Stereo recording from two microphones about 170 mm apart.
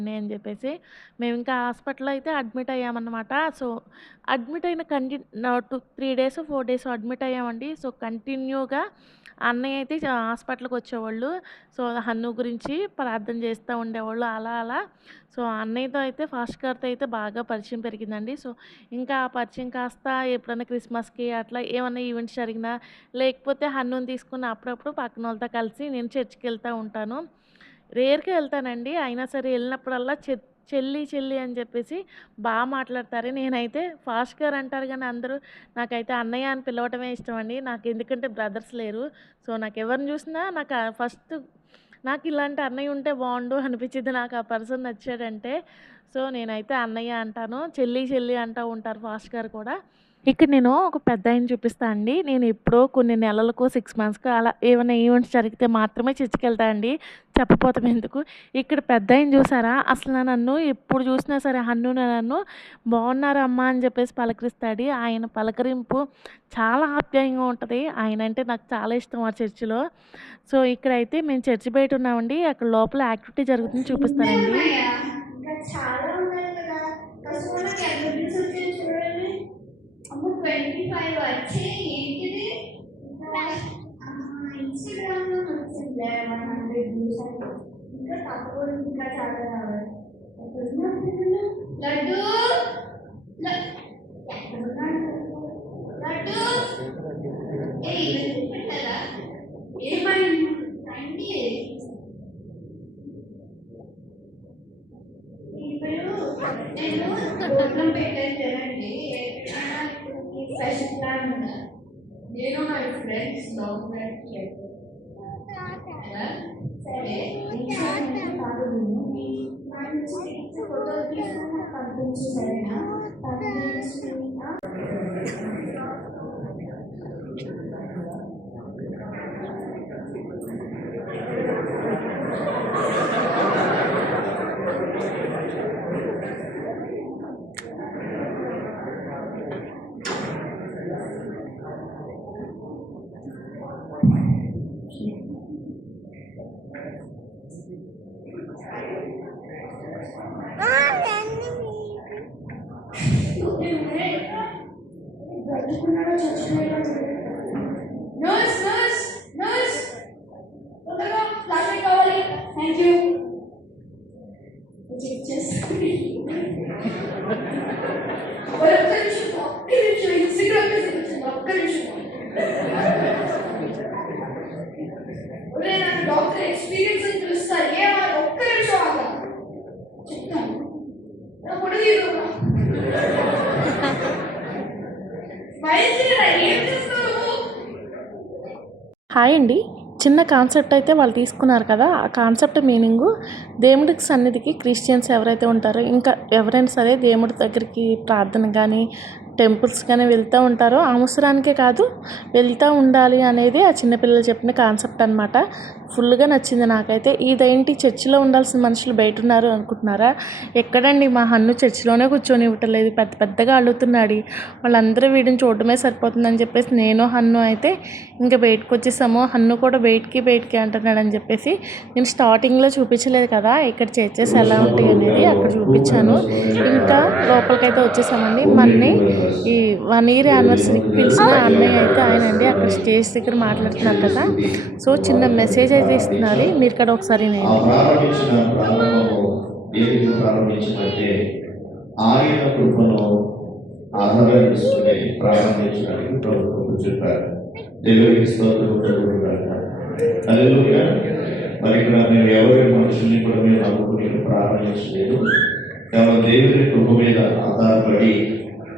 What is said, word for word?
అని చెప్పేసి మేము ఇంకా హాస్పిటల్లో అయితే అడ్మిట్ అయ్యామన్నమాట. సో అడ్మిట్ అయిన కంటి two three days four days admit అయ్యామండి. So కంటిన్యూగా అన్నయ్య అయితే హాస్పిటల్కి వచ్చేవాళ్ళు. సో హన్ను గురించి ప్రార్థన చేస్తూ ఉండేవాళ్ళు అలా అలా. సో అన్నయ్యతో అయితే ఫాస్ట్ గారితో అయితే బాగా పరిచయం పెరిగిందండి. సో ఇంకా ఆ పరిచయం కాస్త ఎప్పుడైనా క్రిస్మస్కి అట్లా ఏమైనా ఈవెంట్స్ జరిగినా లేకపోతే హన్నుని తీసుకుని అప్పుడప్పుడు పక్కన వాళ్ళతో కలిసి నేను చర్చికి వెళ్తూ ఉంటాను. రేర్గా వెళ్తానండి, అయినా సరే వెళ్ళినప్పుడల్లా చె చెల్లి చెల్లి అని చెప్పేసి బాగా మాట్లాడతారు. నేనైతే ఫాస్ట్ గారు అంటారు కానీ అందరూ నాకైతే అన్నయ్య అని పిలవటమే ఇష్టం అండి. నాకు ఎందుకంటే బ్రదర్స్ లేరు. సో నాకు ఎవరిని చూసినా నాకు ఫస్ట్ నాకు ఇలాంటి అన్నయ్య ఉంటే బాగుండు అనిపించింది. నాకు ఆ పర్సన్ నచ్చాడంటే సో నేనైతే అన్నయ్య అంటాను, చెల్లి చెల్లి అంటూ ఉంటారు ఫాస్ట్ గారు కూడా. ఇక్కడ నేను ఒక పెద్ద ఆయన చూపిస్తాను అండి. నేను ఎప్పుడో కొన్ని నెలలకు సిక్స్ మంత్స్కి అలా ఏమైనా ఈవెంట్స్ జరిగితే మాత్రమే చర్చికి వెళ్తా అండి, చెప్పపోతాం ఎందుకు. ఇక్కడ పెద్ద ఆయన చూసారా, అసలు నన్ను ఎప్పుడు చూసినా సరే హన్ను నన్ను బాగున్నారా అమ్మ అని చెప్పేసి పలకరిస్తాడు. ఆయన పలకరింపు చాలా ఆప్యాయంగా ఉంటుంది. ఆయన అంటే నాకు చాలా ఇష్టం ఆ చర్చిలో. సో ఇక్కడైతే మేము చర్చి బయట ఉన్నామండి, అక్కడ లోపల యాక్టివిటీ జరుగుతుంది చూపిస్తానండి. ట్వంటీ ఫైవ్ వచ్చి ఏంటిది ఇన్స్టాగ్రామ్లో వచ్చింది వన్ హండ్రెడ్ వ్యూస్ అంటే ఇంకా తక్కువ ఇంకా చాలా రావాలి. లడ్డు లడ్డు పెట్టదా ఏమైంది రండి ఇప్పుడు నేను ప్రోగ్రామ్ పెట్టాను కదండి. స్పెషల్ ప్లాన్ ఉన్నా నేను నా ఫ్రెండ్స్ లాంగ్ ఫ్రెండ్స్ సరే కాదు ఫోటో తీసుకుని పంపించి సరేనా డాక్టర్ ఎక్స్పీరియన్స్ అని తెలుస్తారు. ఏ ఒక్క నిమిషం ఆగా చెప్తాను. హాయ్ అండి. చిన్న కాన్సెప్ట్ అయితే వాళ్ళు తీసుకున్నారు కదా, ఆ కాన్సెప్ట్ మీనింగు దేవుడికి సన్నిధికి క్రిస్టియన్స్ ఎవరైతే ఉంటారో ఇంకా ఎవరైనా సరే దేవుడి దగ్గరికి ప్రార్థన కానీ టెంపుల్స్ కానీ వెళ్తూ ఉంటారో అవసరానికే కాదు వెళ్తూ ఉండాలి అనేది ఆ చిన్నపిల్లలు చెప్పిన కాన్సెప్ట్ అనమాట. ఫుల్గా నచ్చింది నాకైతే. ఇదేంటి చర్చిలో ఉండాల్సిన మనుషులు బయట ఉన్నారు అనుకుంటున్నారా? ఎక్కడండి, మా హన్ను చర్చిలోనే కూర్చొని ఇవ్వట్లేదు, పెద్ద పెద్దగా అడుగుతున్నాడు. వాళ్ళందరూ వీడిని చూడటమే సరిపోతుందని చెప్పేసి నేను హన్ను అయితే ఇంకా బయటకు వచ్చేసాము. హన్ను కూడా బయటికి బయటికి అంటున్నాడు అని చెప్పేసి నేను స్టార్టింగ్లో చూపించలేదు కదా ఇక్కడ చర్చెస్ ఎలా ఉంటాయి అనేది, అక్కడ చూపించాను. ఇంకా లోపలికైతే వచ్చేసామండి. మళ్ళీ ఈ వన్ ఇయర్ యానివర్సరీకి పిలిచిన అన్నయ్య అయితే ఆయన అండి అక్కడ స్టేజ్ దగ్గర మాట్లాడుతున్నారు కదా, సో చిన్న మెసేజ్ అయితే ఇస్తున్నారు. మీరు ఇక్కడ ఒకసారి నేను ఆయన కృపను ఆధారించుకుని ప్రారంభించడానికి ప్రభుత్వం చెప్పారు. దేవుడికి స్తోత్రం హల్లెలూయా. మరి ఇక్కడ నేను ఎవరి మనుషుల్ని కూడా మేము నమ్ముకుని ప్రారంభించలేదు, కేవలం దేవుడి కృప మీద ఆధారపడి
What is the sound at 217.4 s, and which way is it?
A woman's voice, 15° right (ahead or behind).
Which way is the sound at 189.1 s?
25° right (ahead or behind).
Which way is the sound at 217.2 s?
5° right (ahead or behind).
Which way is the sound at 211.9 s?
15° right (ahead or behind).